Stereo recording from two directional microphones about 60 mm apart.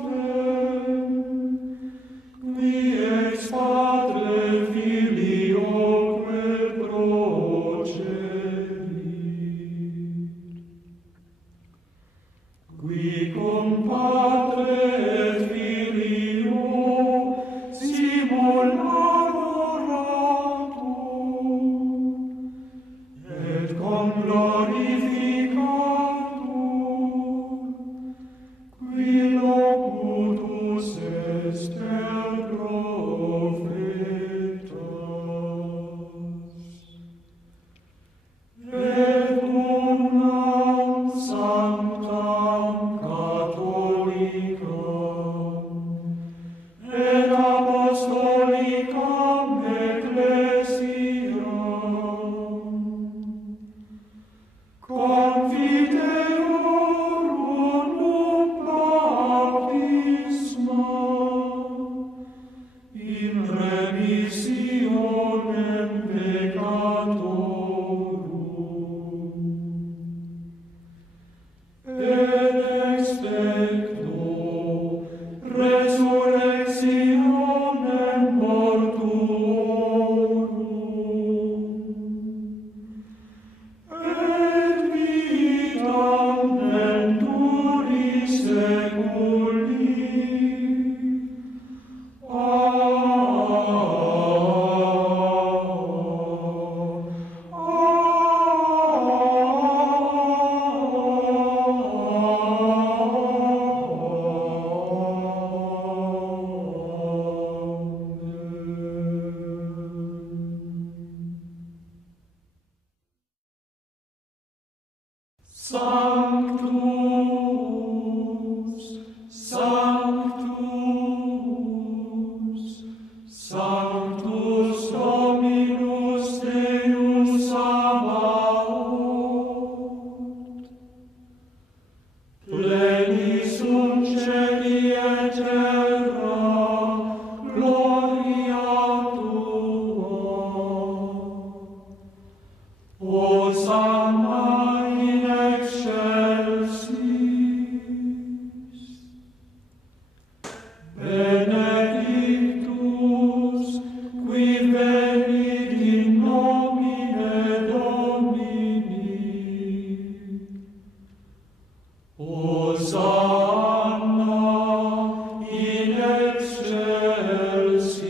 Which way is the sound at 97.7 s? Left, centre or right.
Right.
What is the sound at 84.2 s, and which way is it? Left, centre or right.
Chant, right.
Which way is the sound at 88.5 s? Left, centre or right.
Centre.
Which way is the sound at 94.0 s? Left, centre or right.
Centre.